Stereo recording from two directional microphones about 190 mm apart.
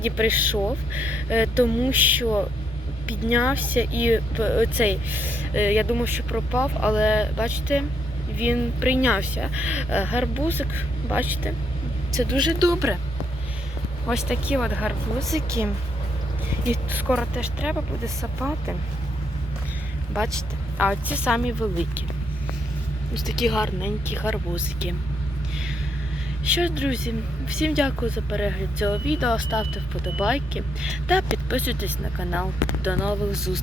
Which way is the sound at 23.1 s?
Centre (ahead or behind).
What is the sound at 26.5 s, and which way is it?
Speech, 5° right (ahead or behind).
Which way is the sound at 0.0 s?
10° right (ahead or behind).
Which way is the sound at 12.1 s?
20° right (ahead or behind).